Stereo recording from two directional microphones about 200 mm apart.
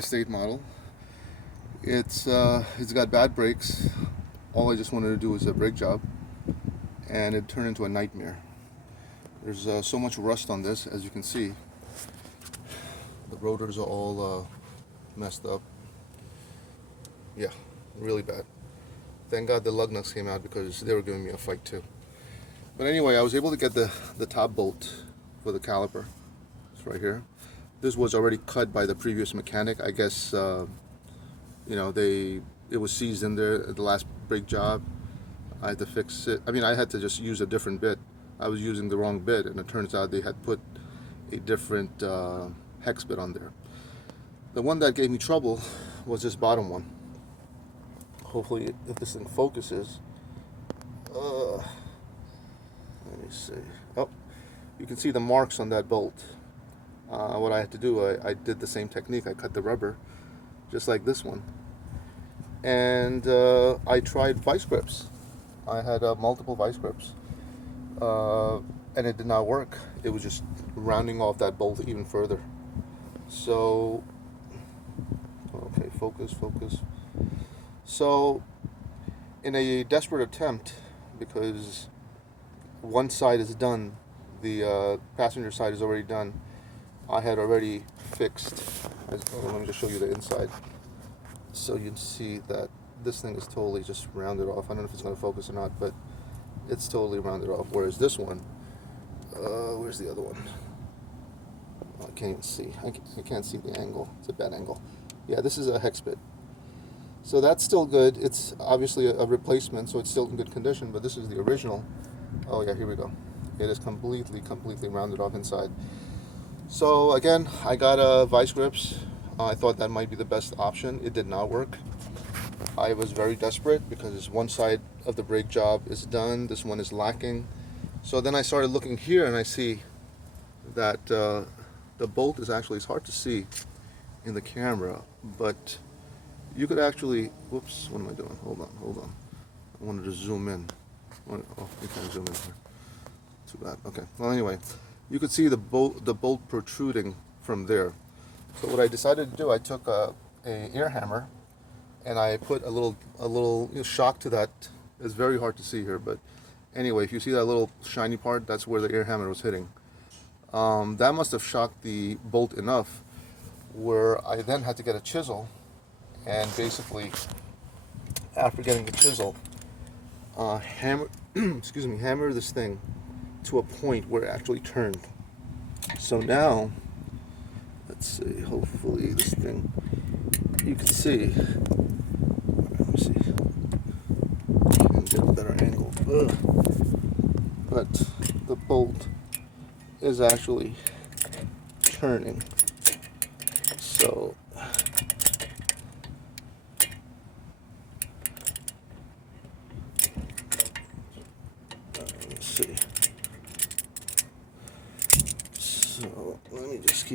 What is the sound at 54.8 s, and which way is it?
Speech, 10° left (ahead or behind).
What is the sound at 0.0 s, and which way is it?
Speech, 55° left (ahead or behind).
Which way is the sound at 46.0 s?
20° left (ahead or behind).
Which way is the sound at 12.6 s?
45° left (ahead or behind).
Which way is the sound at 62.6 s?
10° left (ahead or behind).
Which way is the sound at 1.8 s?
45° left (ahead or behind).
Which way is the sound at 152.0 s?
10° left (ahead or behind).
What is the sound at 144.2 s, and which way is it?
Speech, 15° left (ahead or behind).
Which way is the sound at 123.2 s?
5° right (ahead or behind).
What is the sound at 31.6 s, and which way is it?
Speech, 30° left (ahead or behind).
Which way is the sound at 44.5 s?
30° left (ahead or behind).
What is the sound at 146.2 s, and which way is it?
Speech, 20° left (ahead or behind).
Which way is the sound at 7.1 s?
45° left (ahead or behind).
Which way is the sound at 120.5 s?
5° right (ahead or behind).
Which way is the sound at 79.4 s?
5° left (ahead or behind).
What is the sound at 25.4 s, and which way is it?
Speech, 30° left (ahead or behind).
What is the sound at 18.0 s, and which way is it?
Speech, 55° left (ahead or behind).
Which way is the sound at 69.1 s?
15° left (ahead or behind).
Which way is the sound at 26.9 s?
30° left (ahead or behind).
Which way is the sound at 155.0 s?
15° left (ahead or behind).